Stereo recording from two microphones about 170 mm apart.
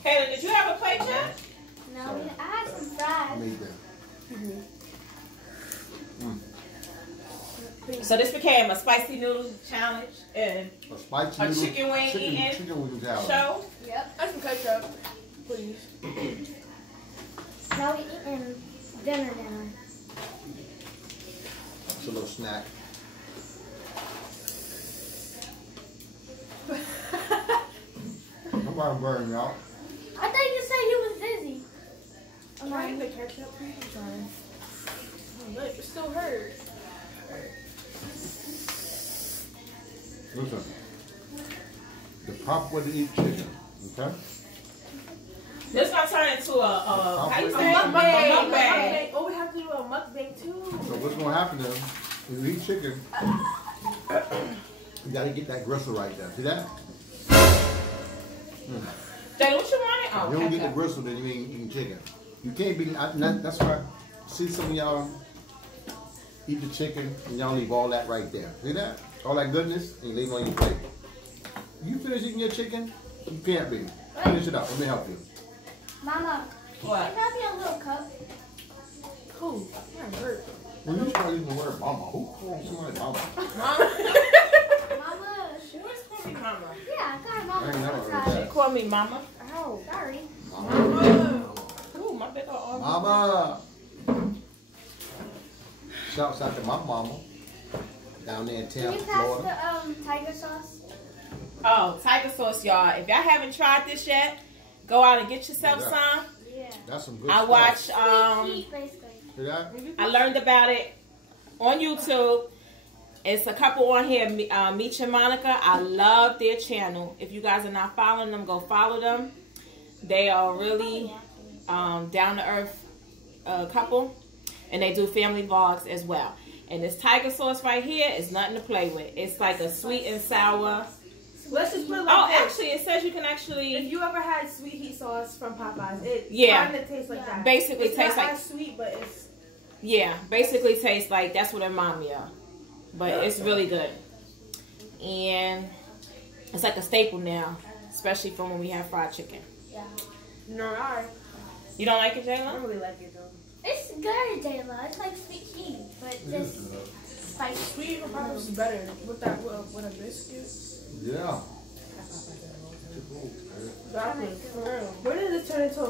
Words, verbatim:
Kaylin, did you have a plate yet? No, we, I had some fries. Made that. Mm-hmm. Mm. So this became a spicy noodle challenge and a, spicy a noodle, chicken wing chicken, eating chicken show. Yep. That's some ketchup, please. Now we're eating dinner dinner. It's a little snack. Nobody burning y'all. I thought you said he was dizzy. I'm trying to catch up. I'm sorry. Oh, look, it still hurt. Listen, the proper way to eat chicken, okay? This gonna turn into a, a, how you say, mukbang. Mukbang. Oh, we have to do a mukbang too. So what's gonna happen is, when you eat chicken, you gotta get that gristle right there. See that? Mm. Jay, what you want? Oh, you don't get the gristle, then you ain't eating chicken. You can't be. I, not, that's why. See some of y'all eat the chicken and y'all leave all that right there. See that? All that goodness and you leave it on your plate. You finish eating your chicken? You can't be. Finish it up. Let me help you. Mama, what? Can I have a little cup? Who? I'm hurt. When you start using the word mama, who calls somebody mama? Mama. Mama. She always call me mama. Yeah, I got mama. I ain't never heard that. She called me mama. Oh, sorry. Mama. Mama. Ooh, my big old mama. Shouts out to my mama. Down there in Tampa, Florida. Can you pass the um, tiger sauce? Oh, tiger sauce, y'all. If y'all haven't tried this yet, go out and get yourself yeah. some. Yeah. That's some good I stuff. watched, um, I learned about it on YouTube. It's a couple on here, uh, Meech and Monica. I love their channel. If you guys are not following them, go follow them. They are really um, down-to-earth uh, couple. And they do family vlogs as well. And this tiger sauce right here is nothing to play with. It's like a sweet and sour. Let's just put it like Oh, this. actually, it says you can actually... If you ever had sweet heat sauce from Popeyes, it yeah. kind of tastes like that. Basically it's tastes not like... It's not sweet, but it's... Yeah, basically tastes like... That's what it reminds me of. But it's really good. And it's like a staple now. Especially from when we have fried chicken. Yeah. No, I... You don't like it, Jayla? I don't really like it, though. It's good, Jayla. It's like sweet cheese, but just spicy. Sweet and Popeyes is better with that with, with a biscuit. Yeah. Exactly. For real. When did this turn into a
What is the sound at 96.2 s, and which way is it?
Speech, 25° left (ahead or behind).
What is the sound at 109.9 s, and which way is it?
A woman's voice, 45° right (ahead or behind).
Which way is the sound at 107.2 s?
50° right (ahead or behind).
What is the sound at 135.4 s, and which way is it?
A woman's voice, 15° right (ahead or behind).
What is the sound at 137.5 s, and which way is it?
Speech, 40° right (ahead or behind).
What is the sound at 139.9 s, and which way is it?
Speech, 40° right (ahead or behind).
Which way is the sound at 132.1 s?
40° right (ahead or behind).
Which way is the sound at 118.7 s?
40° right (ahead or behind).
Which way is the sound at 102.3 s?
50° right (ahead or behind).